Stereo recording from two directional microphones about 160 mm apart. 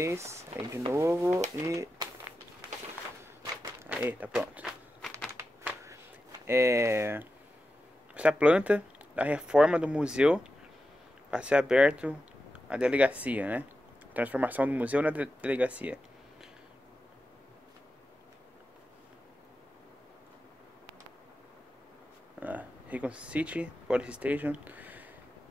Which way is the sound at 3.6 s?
10° right (ahead or behind).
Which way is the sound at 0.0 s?
20° right (ahead or behind).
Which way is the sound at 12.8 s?
5° right (ahead or behind).